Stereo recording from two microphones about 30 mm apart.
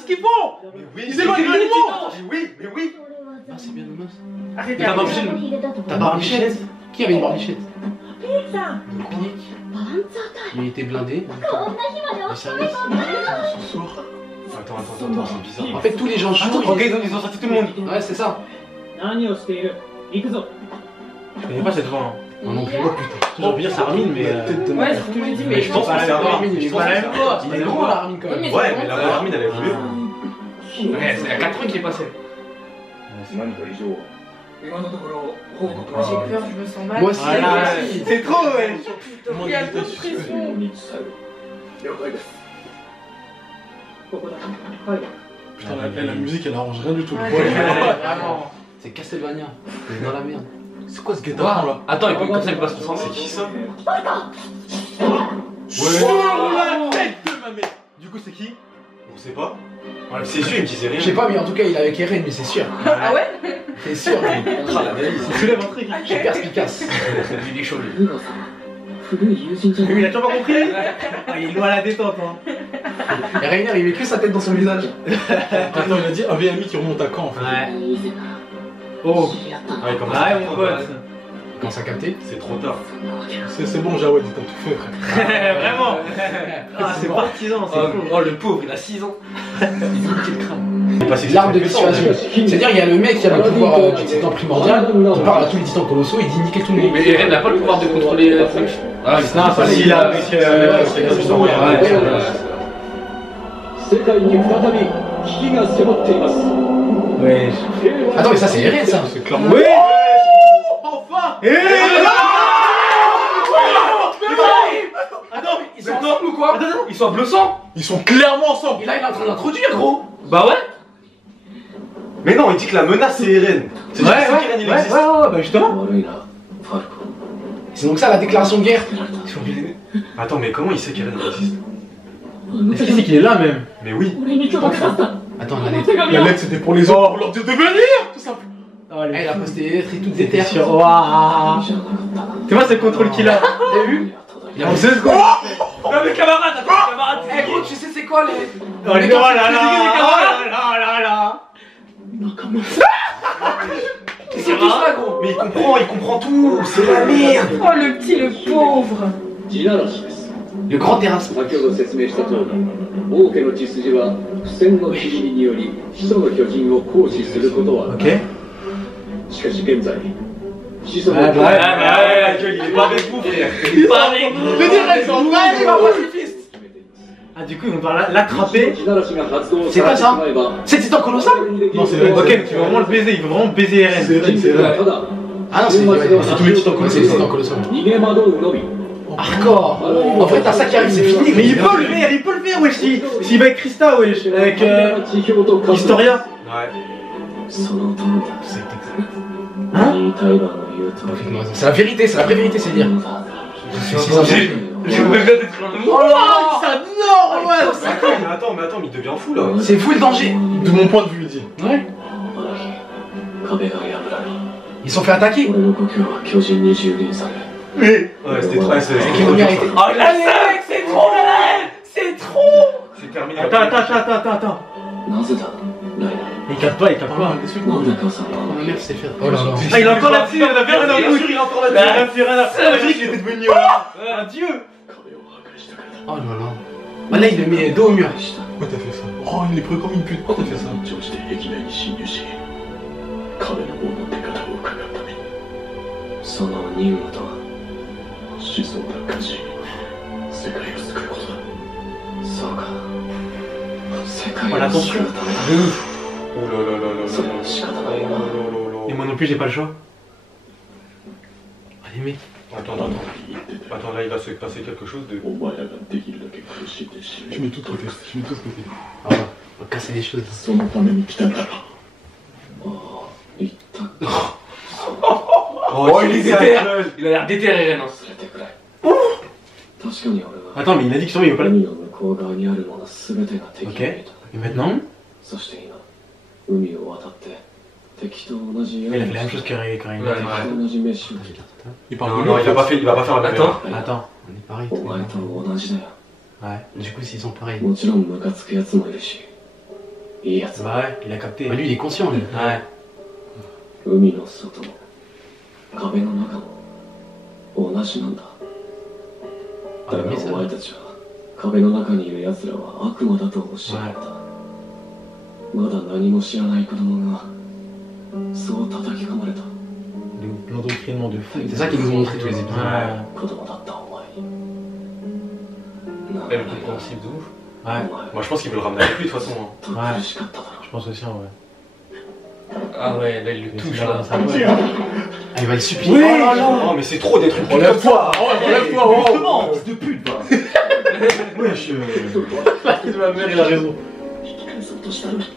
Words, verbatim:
ce qu'ils font. Mais oui, ils éloignent tout le monde. Mais oui, mais oui. Ah, c'est bien dommage. Arrêtez. T'as pas bougé le... T'as barbichette. Qui avait une barbichette? Pique. Mais il était blindé. Le service. Ce soir. Attends, attends, attends, c'est bizarre. En fait, tous les gens chauds. Ils ont sorti tout le monde. Ouais, c'est ça. Je connais pas cette voix. Non, non plus. Oh putain. Toujours bien, c'est Armin, mais. Ouais, c'est ce que j'ai dit, mais je pense que c'est Armin. Je pense que c'est Armin. Il est gros, Armin, quand même. Ouais, mais la voix Armin, elle a évolué. Ouais, c'est la quatre trucs qui est passé. J'ai peur, je me sens mal. Moi aussi, c'est trop, ouais. Il y a trop de pression. Putain, la musique, elle arrange rien du tout. C'est Castlevania. C'est dans la merde. C'est quoi ce guet-apens là? Attends, il peut comme ça, il peut pas se transformer. C'est qui ça? Ouais. Oh la tête de ma mère. Du coup, c'est qui? On sait pas. Ouais, c'est sûr, il me disait rien. Je sais pas, mais en tout cas, il est avec Eren, mais c'est sûr. Ah ouais? C'est sûr. Ah la vérité. Il soulève un truc. Je suis perspicace. Il est chaud lui. Mais il a toujours pas compris. Ah, il est loin à la détente. Hein. Et Reiner, il met que sa tête dans son visage. Attends, il a dit un V M I qui remonte à quand en fait? Ouais. Oh. Ouais, comme ça. Ouais, mon pote. Quand ça capté? C'est trop tard. C'est bon, Jawed, t'as tout fait, frère. Vraiment. Ah, c'est partisan, c'est cool. Oh, le pauvre, il a six ans. Il a niqué le crâne. L'arme de dissuasion. C'est-à-dire, il y a le mec qui a le pouvoir euh, du titan primordial, qui parle à tous les titans colossaux, il dit niquer tout le monde. Mais Eren n'a pas le pouvoir de contrôler le truc. Ah, c'est non, ça, s'il a réussi à. C'est comme ça, ouais. Ouais. Attends, mais ça, c'est Eren, ça. C'est clairement. Oui. Enfin. Attends, ils sont ensemble ou quoi? Attends, attends, ils sont à bleu sang. Ils sont clairement ensemble. Et là, il est en train d'introduire, gros. Bah ouais. Mais non, il dit que la menace c'est Eren. C'est ouais, ouais, qu'Eren il ouais, existe. Ouais, ouais, bah justement. C'est donc ça la déclaration de guerre. Attends, mais comment il sait qu'Eren existe? Est-ce qu'il sait qu'il est là même? Mais oui. Attends, la lettre. La lettre c'était pour les autres, pour leur dire de venir, tout simple. Oh, elle a posté les lettres et toutes des terres. Waouh. Tu vois, c'est le contrôle qu'il a. T'as vu? Il a posé ce quoi? Non mais camarade, attends, camarade. Eh gros, tu sais c'est quoi les. Oh là là là là là. Non, comment ça? C'est tout ça, gros. Mais il comprend, il comprend tout. C'est la merde. Oh le petit, le pauvre. Le grand terrasse. Ok. Ah bah ouais, bah ouais, il est pas avec vous frère. Il est pas avec vous. Je dirais, c'est en vrai, il va voir ses fils. Ah, du coup, on doit l'attraper. C'est quoi ça? C'est Titan Colossal? Non, c'est le. Ok, donc il veut vraiment le baiser, il veut vraiment baiser R N. C'est vrai, c'est vrai. Ah non, c'est tous les Titans Colossal. Hardcore. En fait, t'as ça qui arrive, c'est fini. Mais il peut le faire, il peut le faire, wesh. S'il va avec Krista, wesh. Avec euh, Historia. Ouais. C'est hein? C'est la vérité, c'est la vraie vérité, c'est dire. Je me fais être un oh là, ça normal. Mais attends, mais attends, mais il devient fou là. C'est fou le danger. De mon point de vue, il dit. Ouais. Ils sont fait attaquer. Mais ouais, c'était trop. Oh la sec, c'est trop. C'est trop. C'est terminé. Attends, attends, attends, attends, attends. Il capte pas, il capte pas. Non, d'accord, ça va. Oh merde, c'est fait. Oh là là. Ah, il est encore là-dessus, il a fait rien à foutre. Il a encore là-dessus. Il a fait rien à foutre. Je dis qu'il était devenu un dieu. Oh là là. Ah là, il le met dos au mur. Pourquoi t'as fait ça? Oh, il est pris comme une pute. Pourquoi t'as fait ça? Oh l'attention. De ouf. Oh là là là là là là. Et moi non plus j'ai pas le choix. Allez mec. Attends, attends, attends. Attends, là il va se passer quelque chose de... Je mets tout de côté, je mets tout de côté. Ah ouais, on va casser des choses. Oh il est déter. Il a l'air déter R N. Attends mais il a dit que il veut pas la... Ok, et maintenant il a fait la même chose que Karin. Il parle de non, il va pas faire, il va pas faire la même chose. Attends, attends, on est pareil. Ouais, du coup s'ils sont pareils. Bah ouais, il a capté. Bah lui il est conscient lui. Ouais. Ah, mais ça... Ouais. L'endoctrinement de fou. C'est ça qu'ils nous ont montré tous les épisodes. Ouais. Elle est compréhensible de ouf. Ouais. Moi je pense qu'il veut le ramener avec lui de toute façon. Ouais. Je pense aussi, ouais. Ah ouais, là il le touche là. Ah, il va le supplier. Oui. Oh là là. Oh mais c'est trop des trucs. On lève toi. On lève toi. Justement. C'est de pute bah. Wesh. Ma mère il a raison.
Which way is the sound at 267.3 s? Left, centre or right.
Right.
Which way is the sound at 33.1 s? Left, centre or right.
Centre.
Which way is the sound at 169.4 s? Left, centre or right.
Centre.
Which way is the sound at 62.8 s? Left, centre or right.
Left.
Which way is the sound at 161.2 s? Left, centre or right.
Centre.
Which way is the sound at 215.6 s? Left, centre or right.
Centre.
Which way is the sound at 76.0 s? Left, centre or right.
Centre.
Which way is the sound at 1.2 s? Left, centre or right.
Right.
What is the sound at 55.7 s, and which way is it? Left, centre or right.
Speech, centre.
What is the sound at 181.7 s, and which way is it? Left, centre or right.
A man's voice, centre.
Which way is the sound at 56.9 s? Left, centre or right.
Centre.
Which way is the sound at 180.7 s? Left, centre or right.
Centre.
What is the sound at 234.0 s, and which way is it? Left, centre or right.
A man's voice, centre.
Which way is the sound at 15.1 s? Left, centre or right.
Centre.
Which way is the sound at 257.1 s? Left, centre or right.
Centre.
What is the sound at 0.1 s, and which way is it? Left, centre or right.
Speech, centre.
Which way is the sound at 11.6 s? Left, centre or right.
Centre.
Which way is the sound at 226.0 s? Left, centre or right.
Centre.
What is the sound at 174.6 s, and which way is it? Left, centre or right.
Speech, centre.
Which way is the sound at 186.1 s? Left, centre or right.
Centre.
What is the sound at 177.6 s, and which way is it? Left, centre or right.
A man's voice, centre.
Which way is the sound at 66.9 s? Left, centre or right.
Centre.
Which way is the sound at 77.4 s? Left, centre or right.
Centre.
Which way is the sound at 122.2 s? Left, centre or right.
Centre.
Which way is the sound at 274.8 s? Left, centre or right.
Centre.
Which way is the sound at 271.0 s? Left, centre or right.
Centre.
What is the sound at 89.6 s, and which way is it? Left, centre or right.
A man's voice, centre.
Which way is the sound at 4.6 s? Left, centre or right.
Centre.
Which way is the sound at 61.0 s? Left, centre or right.
Centre.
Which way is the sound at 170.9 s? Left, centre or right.
Centre.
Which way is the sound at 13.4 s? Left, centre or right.
Centre.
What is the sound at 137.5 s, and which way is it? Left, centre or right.
Speech, centre.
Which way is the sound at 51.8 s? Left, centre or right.
Centre.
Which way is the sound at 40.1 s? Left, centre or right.
Centre.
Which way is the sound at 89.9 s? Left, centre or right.
Centre.